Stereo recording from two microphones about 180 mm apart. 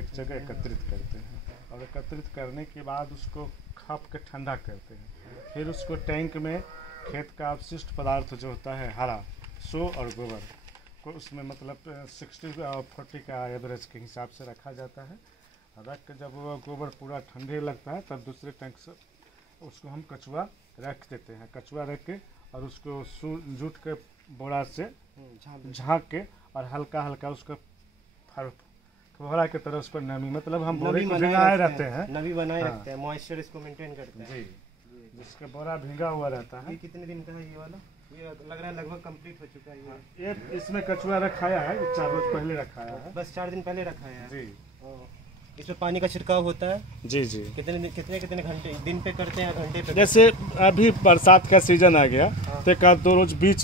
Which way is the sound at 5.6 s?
25° left (ahead or behind).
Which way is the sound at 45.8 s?
35° right (ahead or behind).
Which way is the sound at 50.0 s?
45° left (ahead or behind).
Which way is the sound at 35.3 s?
20° left (ahead or behind).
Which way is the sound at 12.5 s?
15° left (ahead or behind).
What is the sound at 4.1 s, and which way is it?
Speech, 25° left (ahead or behind).